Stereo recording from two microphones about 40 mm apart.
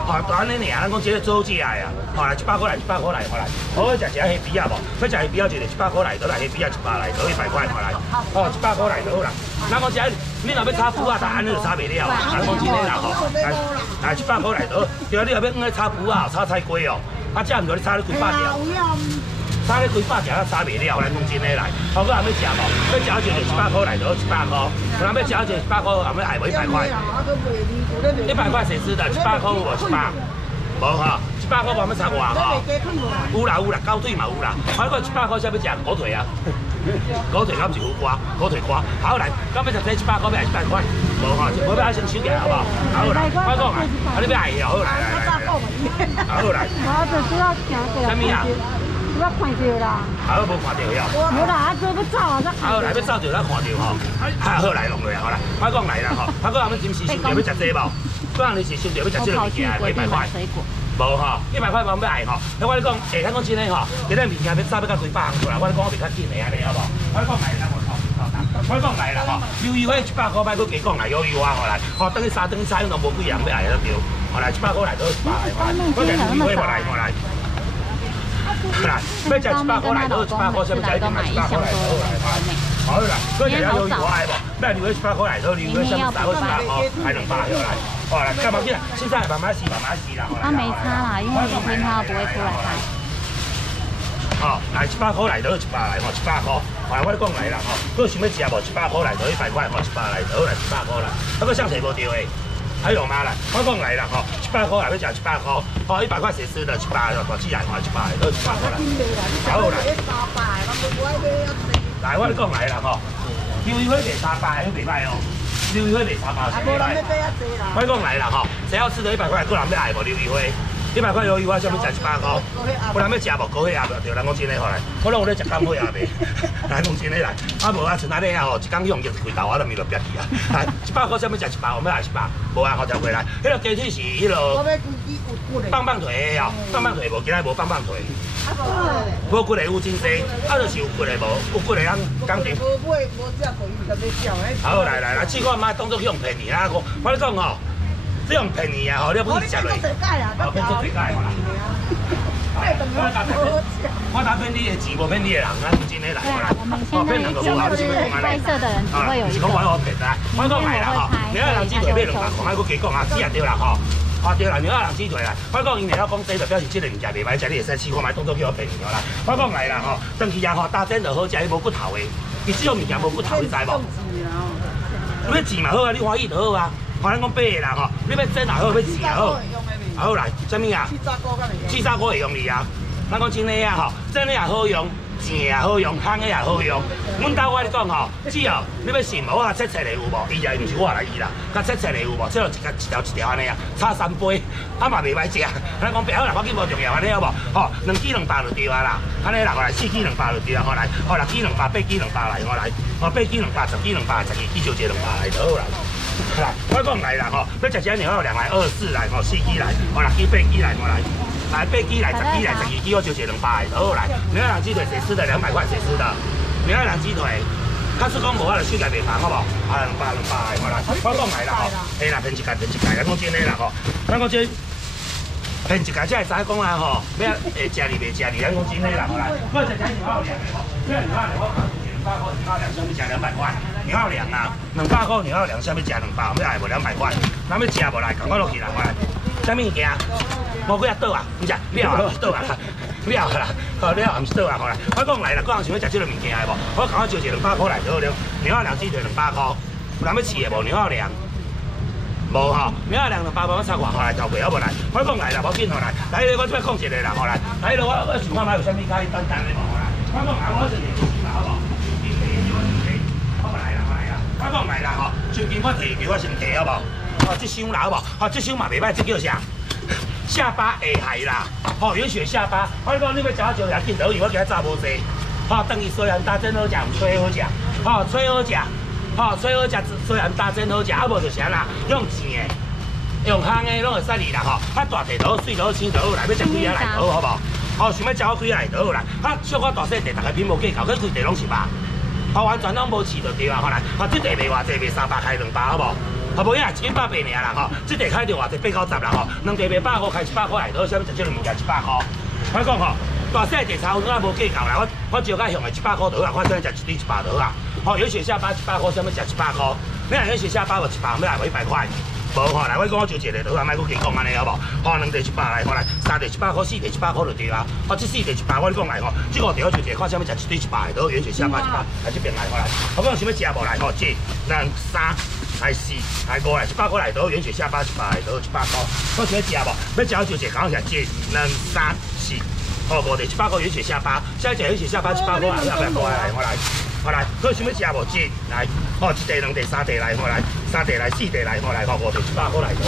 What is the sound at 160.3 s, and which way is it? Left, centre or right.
Speech, centre.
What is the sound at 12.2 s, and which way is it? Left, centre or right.
Speech, centre.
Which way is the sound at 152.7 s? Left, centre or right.
Centre.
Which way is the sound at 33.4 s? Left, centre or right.
Centre.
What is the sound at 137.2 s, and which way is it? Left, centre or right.
Speech, centre.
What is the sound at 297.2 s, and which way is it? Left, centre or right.
Speech, centre.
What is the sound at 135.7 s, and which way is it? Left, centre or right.
Speech, centre.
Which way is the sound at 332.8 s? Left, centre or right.
Centre.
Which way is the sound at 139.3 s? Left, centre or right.
Centre.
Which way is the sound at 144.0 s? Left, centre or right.
Left.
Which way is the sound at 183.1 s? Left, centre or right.
Centre.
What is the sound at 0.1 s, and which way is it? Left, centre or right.
Speech, centre.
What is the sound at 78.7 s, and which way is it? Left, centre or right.
Speech, centre.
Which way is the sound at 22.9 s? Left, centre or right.
Centre.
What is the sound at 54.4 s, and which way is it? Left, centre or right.
Speech, centre.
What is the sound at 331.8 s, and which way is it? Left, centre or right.
Speech, centre.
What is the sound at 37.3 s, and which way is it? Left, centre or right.
Speech, centre.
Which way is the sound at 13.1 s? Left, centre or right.
Centre.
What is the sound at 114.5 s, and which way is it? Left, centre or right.
Speech, left.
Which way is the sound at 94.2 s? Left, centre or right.
Centre.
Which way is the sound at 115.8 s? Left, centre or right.
Left.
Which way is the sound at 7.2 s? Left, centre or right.
Centre.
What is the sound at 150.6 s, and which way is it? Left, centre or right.
Speech, centre.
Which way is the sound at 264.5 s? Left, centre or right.
Centre.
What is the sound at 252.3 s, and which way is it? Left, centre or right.
Speech, centre.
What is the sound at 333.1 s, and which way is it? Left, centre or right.
Speech, centre.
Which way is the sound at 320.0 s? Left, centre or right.
Centre.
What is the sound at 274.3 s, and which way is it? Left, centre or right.
Speech, centre.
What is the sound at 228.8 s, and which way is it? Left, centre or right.
Speech, centre.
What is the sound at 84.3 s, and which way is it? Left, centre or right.
Speech, left.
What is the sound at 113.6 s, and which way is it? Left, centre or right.
Speech, centre.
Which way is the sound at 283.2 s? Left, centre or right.
Centre.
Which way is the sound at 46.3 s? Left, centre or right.
Centre.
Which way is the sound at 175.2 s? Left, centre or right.
Centre.